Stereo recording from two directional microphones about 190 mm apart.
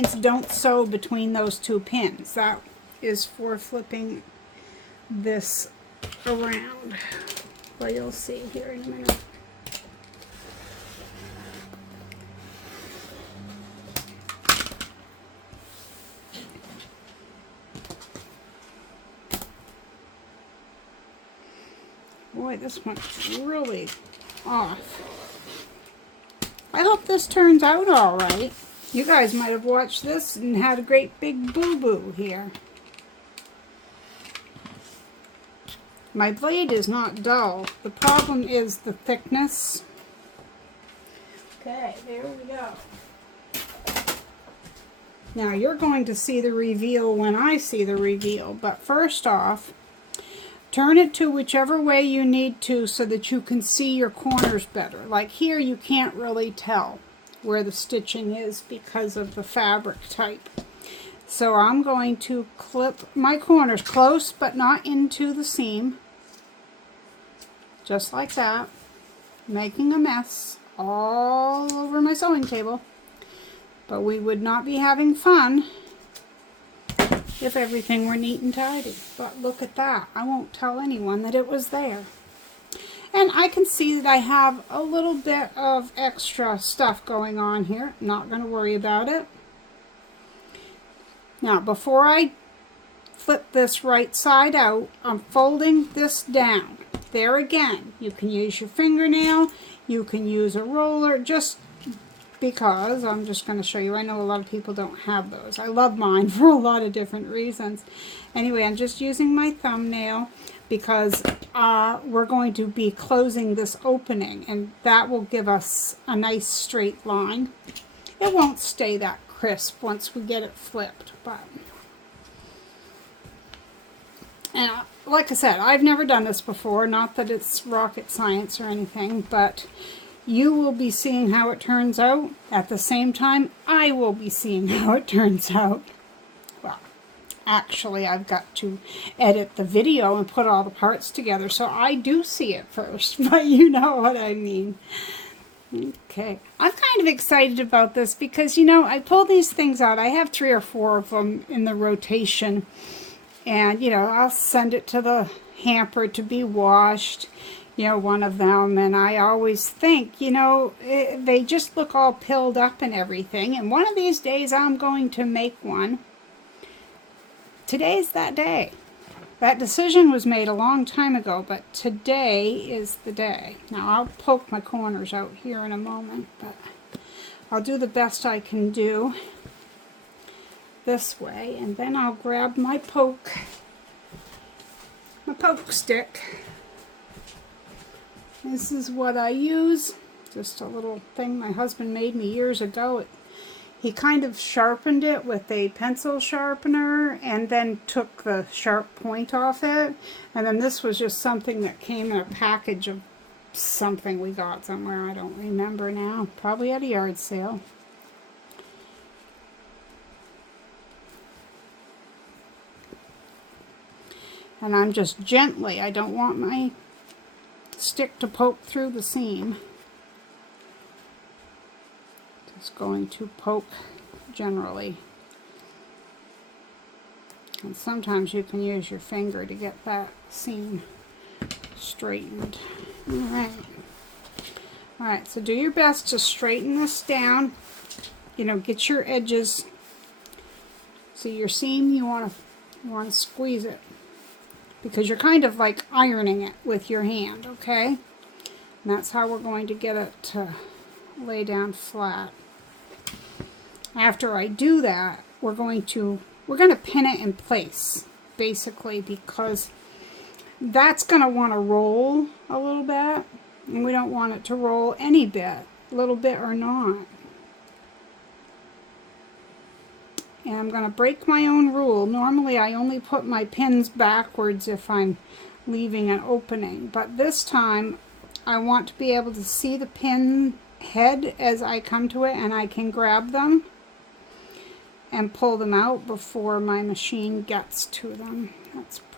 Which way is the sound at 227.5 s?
25° left (ahead or behind).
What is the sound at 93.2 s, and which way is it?
A woman's voice, 30° left (ahead or behind).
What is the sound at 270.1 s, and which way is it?
Speech, 30° left (ahead or behind).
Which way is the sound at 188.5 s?
20° left (ahead or behind).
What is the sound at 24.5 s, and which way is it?
Speech, 30° left (ahead or behind).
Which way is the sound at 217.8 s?
30° left (ahead or behind).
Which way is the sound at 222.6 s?
25° left (ahead or behind).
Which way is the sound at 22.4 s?
35° left (ahead or behind).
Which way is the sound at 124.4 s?
25° left (ahead or behind).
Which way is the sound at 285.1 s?
30° left (ahead or behind).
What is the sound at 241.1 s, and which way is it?
Speech, 25° left (ahead or behind).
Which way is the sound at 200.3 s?
20° left (ahead or behind).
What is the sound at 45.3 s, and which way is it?
Speech, 30° left (ahead or behind).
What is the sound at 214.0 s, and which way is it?
Speech, 25° left (ahead or behind).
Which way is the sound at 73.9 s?
25° left (ahead or behind).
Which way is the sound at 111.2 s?
30° left (ahead or behind).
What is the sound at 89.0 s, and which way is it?
Speech, 30° left (ahead or behind).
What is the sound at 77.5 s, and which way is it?
A woman's voice, 35° left (ahead or behind).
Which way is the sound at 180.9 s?
40° left (ahead or behind).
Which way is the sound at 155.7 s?
35° left (ahead or behind).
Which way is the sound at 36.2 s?
25° left (ahead or behind).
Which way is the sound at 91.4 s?
25° left (ahead or behind).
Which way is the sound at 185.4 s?
65° right (ahead or behind).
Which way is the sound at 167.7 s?
35° left (ahead or behind).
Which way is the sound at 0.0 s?
30° left (ahead or behind).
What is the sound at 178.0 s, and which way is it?
Speech, 30° left (ahead or behind).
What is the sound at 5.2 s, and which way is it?
Speech, 55° left (ahead or behind).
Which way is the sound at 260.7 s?
30° left (ahead or behind).